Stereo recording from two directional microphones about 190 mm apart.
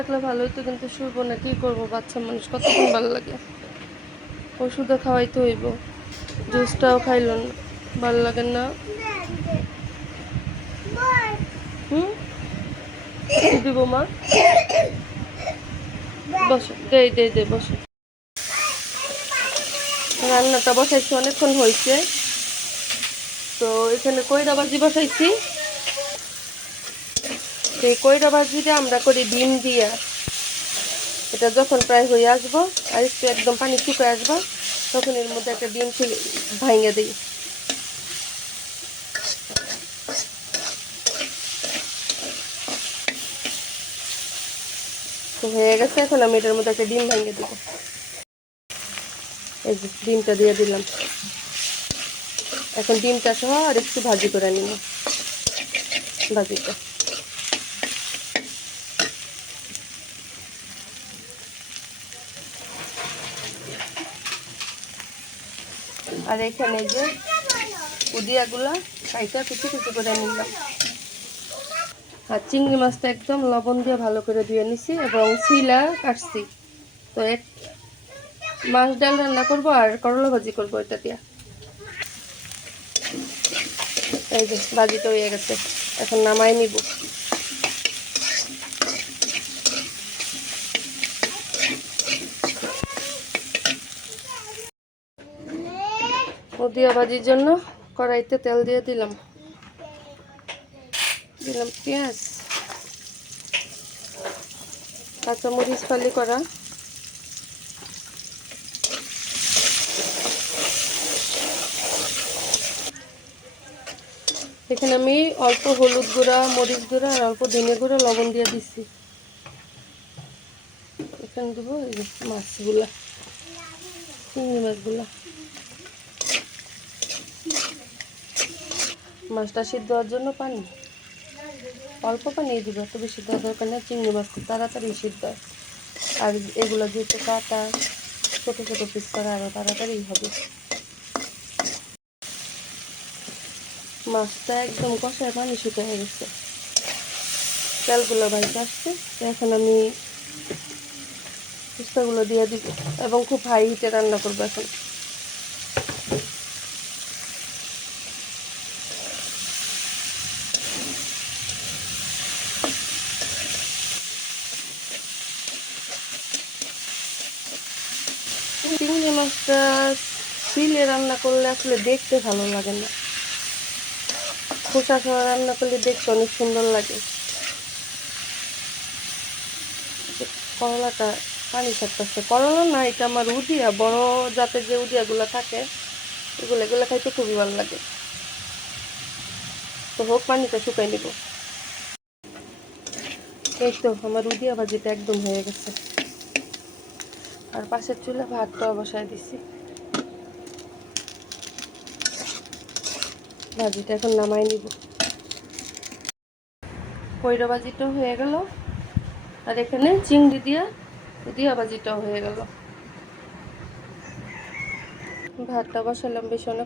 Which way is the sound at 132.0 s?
20° left (ahead or behind).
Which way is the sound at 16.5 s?
10° right (ahead or behind).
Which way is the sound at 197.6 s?
10° left (ahead or behind).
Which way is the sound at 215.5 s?
15° left (ahead or behind).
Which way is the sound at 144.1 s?
25° left (ahead or behind).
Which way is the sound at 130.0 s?
15° left (ahead or behind).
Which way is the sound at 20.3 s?
10° left (ahead or behind).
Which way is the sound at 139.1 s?
15° left (ahead or behind).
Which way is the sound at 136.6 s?
10° left (ahead or behind).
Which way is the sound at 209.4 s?
10° left (ahead or behind).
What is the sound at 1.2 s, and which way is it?
A woman's voice, 15° right (ahead or behind).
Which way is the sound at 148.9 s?
40° left (ahead or behind).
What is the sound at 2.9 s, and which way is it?
Speech, centre (ahead or behind).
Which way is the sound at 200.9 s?
20° right (ahead or behind).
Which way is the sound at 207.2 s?
10° left (ahead or behind).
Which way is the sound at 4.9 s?
5° right (ahead or behind).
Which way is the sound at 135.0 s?
20° left (ahead or behind).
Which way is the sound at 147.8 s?
10° left (ahead or behind).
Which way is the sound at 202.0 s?
20° right (ahead or behind).